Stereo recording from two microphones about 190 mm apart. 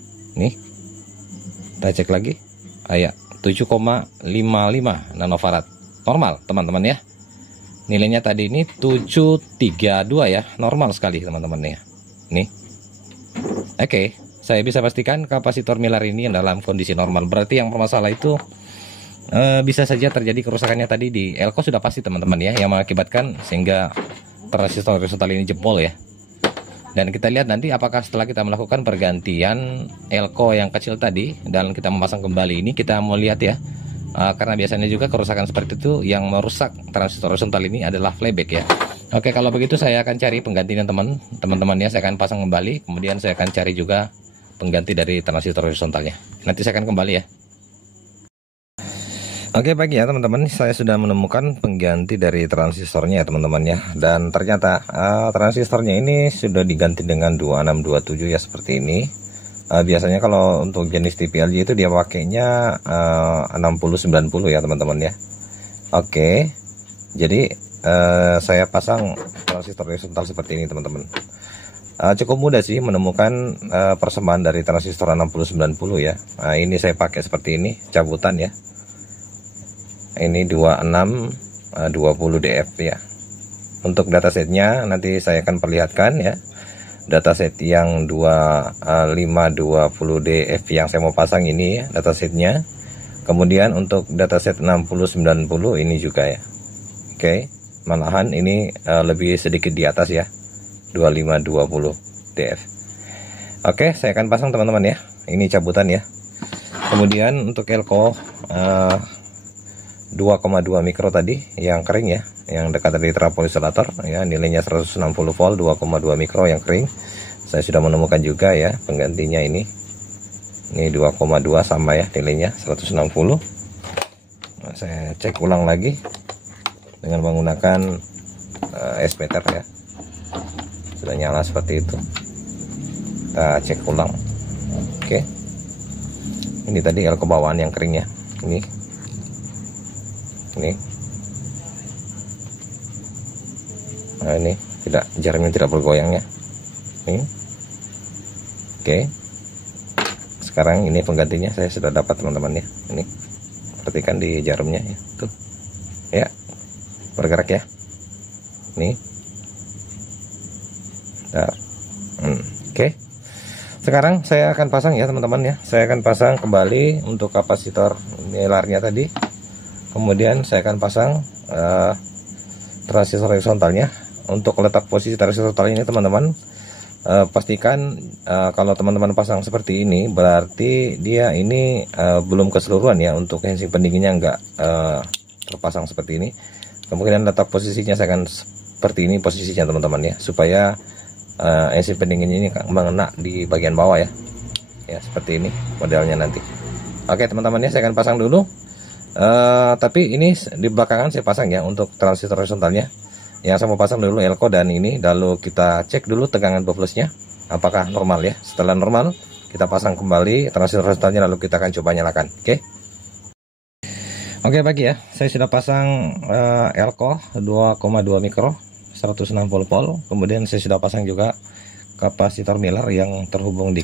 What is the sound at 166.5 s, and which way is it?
Speech, 25° right (ahead or behind).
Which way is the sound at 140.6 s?
15° right (ahead or behind).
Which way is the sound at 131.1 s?
15° right (ahead or behind).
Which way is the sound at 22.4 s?
45° right (ahead or behind).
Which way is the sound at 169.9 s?
30° right (ahead or behind).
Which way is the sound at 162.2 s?
10° right (ahead or behind).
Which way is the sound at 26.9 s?
40° right (ahead or behind).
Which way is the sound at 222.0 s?
55° right (ahead or behind).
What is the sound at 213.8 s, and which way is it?
Speech, 50° right (ahead or behind).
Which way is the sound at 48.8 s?
20° right (ahead or behind).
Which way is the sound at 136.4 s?
20° right (ahead or behind).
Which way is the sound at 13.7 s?
40° right (ahead or behind).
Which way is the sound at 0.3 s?
40° right (ahead or behind).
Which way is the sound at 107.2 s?
35° right (ahead or behind).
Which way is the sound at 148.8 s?
20° right (ahead or behind).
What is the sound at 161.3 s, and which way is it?
Speech, 15° right (ahead or behind).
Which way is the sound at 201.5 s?
20° right (ahead or behind).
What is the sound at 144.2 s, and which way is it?
Speech, 15° right (ahead or behind).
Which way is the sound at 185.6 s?
20° right (ahead or behind).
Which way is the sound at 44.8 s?
40° right (ahead or behind).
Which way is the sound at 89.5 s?
10° right (ahead or behind).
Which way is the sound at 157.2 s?
15° right (ahead or behind).